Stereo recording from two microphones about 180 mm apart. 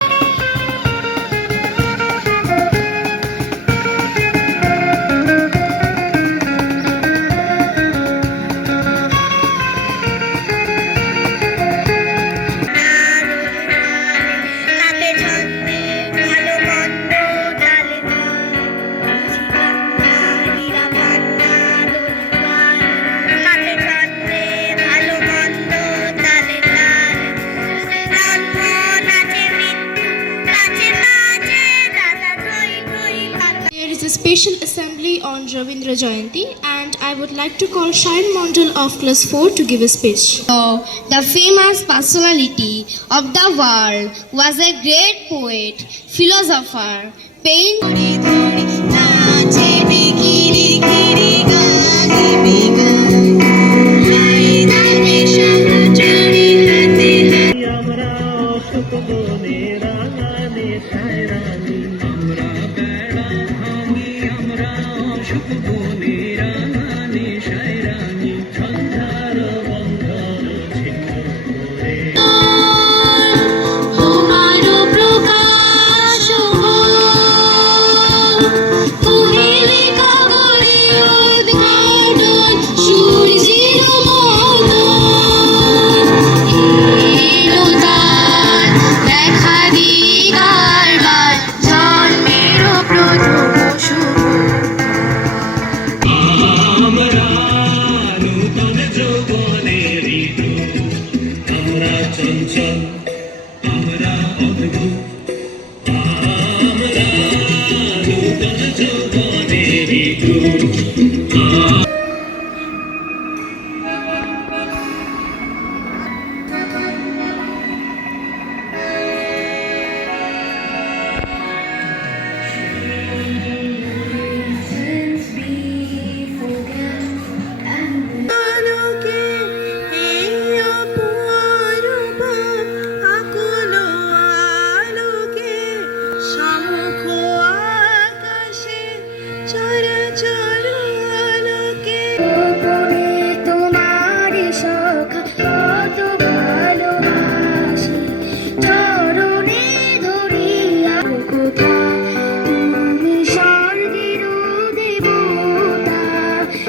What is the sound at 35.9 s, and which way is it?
A woman's voice, 50° right (ahead or behind).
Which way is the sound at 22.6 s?
10° left (ahead or behind).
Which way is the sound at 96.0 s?
35° right (ahead or behind).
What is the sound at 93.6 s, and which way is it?
Music, 15° left (ahead or behind).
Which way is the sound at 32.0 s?
5° left (ahead or behind).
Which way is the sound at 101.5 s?
45° right (ahead or behind).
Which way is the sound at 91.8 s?
15° right (ahead or behind).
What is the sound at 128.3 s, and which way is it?
Music, 75° right (ahead or behind).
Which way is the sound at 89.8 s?
20° right (ahead or behind).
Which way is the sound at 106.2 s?
40° right (ahead or behind).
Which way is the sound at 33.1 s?
35° left (ahead or behind).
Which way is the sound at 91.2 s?
5° left (ahead or behind).